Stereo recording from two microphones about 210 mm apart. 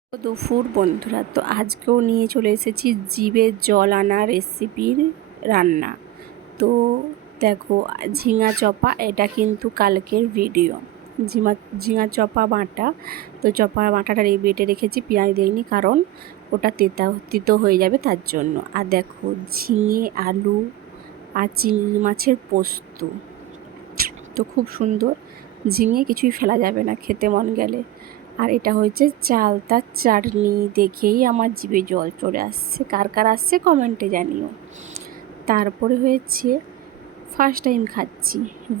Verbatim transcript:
দুপুর বন্ধুরা, তো আজকেও নিয়ে চলে এসেছি জিভের জল আনা রেসিপির রান্না। তো দেখো, ঝিঙা চপা, এটা কিন্তু কালকের ভিডিও। ঝিঙা ঝিঙা চপা বাটা, তো চপা বাটাটা বেটে রেখেছি, পেঁয়াজ দিইনি কারণ ওটা তেতা তিতো হয়ে যাবে তার জন্য। আর দেখো, ঝিঙে আলু আর চিংড়ি মাছের পোস্ত, তো খুব সুন্দর। ঝিঙে কিছুই ফেলা যাবে না খেতে মন গেলে। আর এটা হচ্ছে চালতার চাটনি, দেখেই আমার জিভে জল চলে আসছে। কার কার আসছে কমেন্টে জানিও। তারপরে হয়েছে ফার্স্ট টাইম খাচ্ছি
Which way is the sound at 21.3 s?
40° right (ahead or behind).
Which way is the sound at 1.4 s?
50° right (ahead or behind).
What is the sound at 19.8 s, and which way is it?
A woman's voice, 45° right (ahead or behind).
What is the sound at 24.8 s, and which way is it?
A woman's voice, 35° right (ahead or behind).